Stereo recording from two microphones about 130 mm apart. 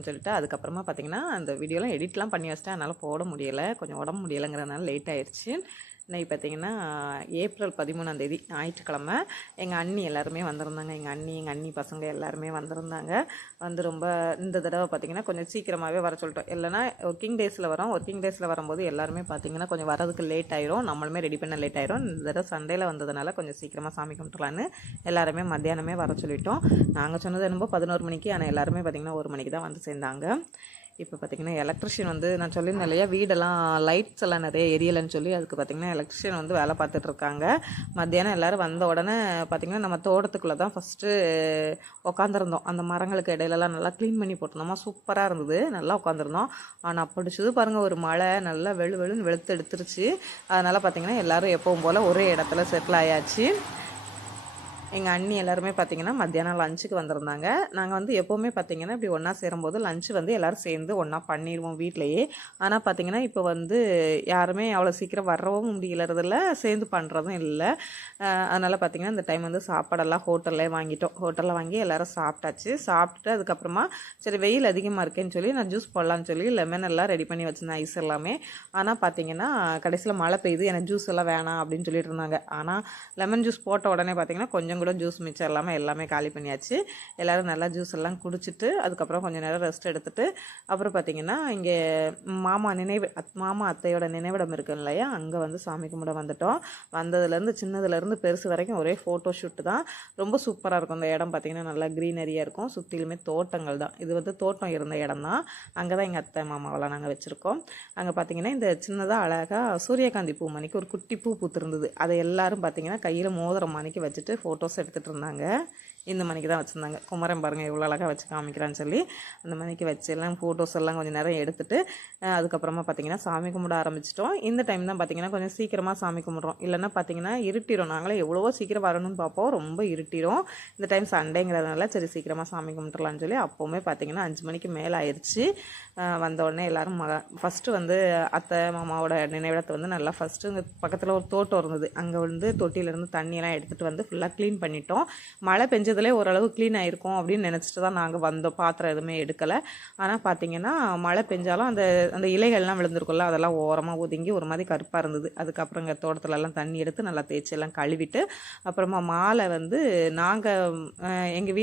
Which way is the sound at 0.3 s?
20° right (ahead or behind).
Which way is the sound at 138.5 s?
15° right (ahead or behind).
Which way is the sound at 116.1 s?
15° right (ahead or behind).